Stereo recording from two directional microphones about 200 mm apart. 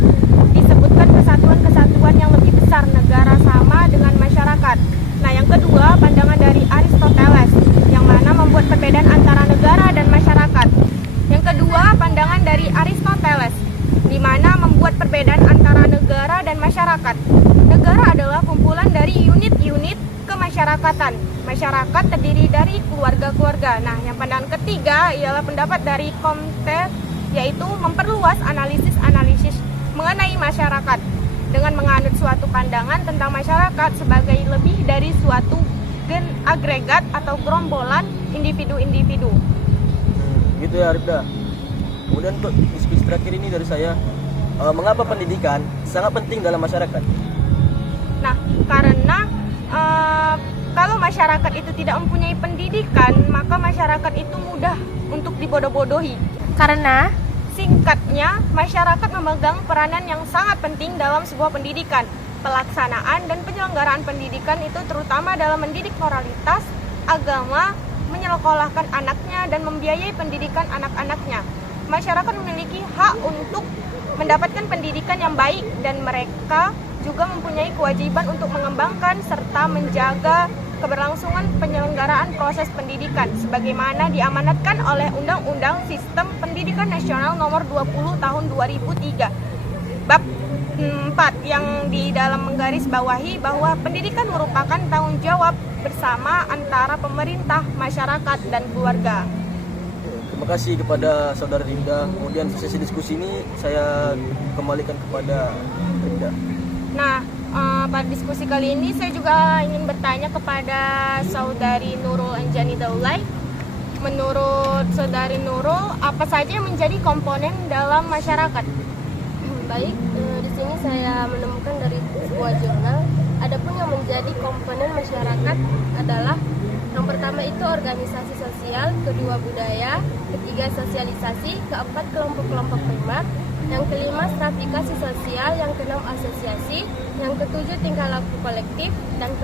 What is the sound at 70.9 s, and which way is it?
Speech, 5° right (ahead or behind).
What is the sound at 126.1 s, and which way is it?
Speech, 10° right (ahead or behind).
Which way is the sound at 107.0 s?
Centre (ahead or behind).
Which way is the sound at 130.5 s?
10° right (ahead or behind).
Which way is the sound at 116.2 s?
Centre (ahead or behind).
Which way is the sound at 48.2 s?
Centre (ahead or behind).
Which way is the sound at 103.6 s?
10° left (ahead or behind).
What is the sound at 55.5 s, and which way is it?
Speech, centre (ahead or behind).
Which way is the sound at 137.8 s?
15° right (ahead or behind).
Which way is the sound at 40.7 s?
15° left (ahead or behind).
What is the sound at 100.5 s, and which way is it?
Speech, 15° left (ahead or behind).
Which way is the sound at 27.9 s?
Centre (ahead or behind).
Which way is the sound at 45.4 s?
15° left (ahead or behind).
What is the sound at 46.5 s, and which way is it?
Speech, 15° left (ahead or behind).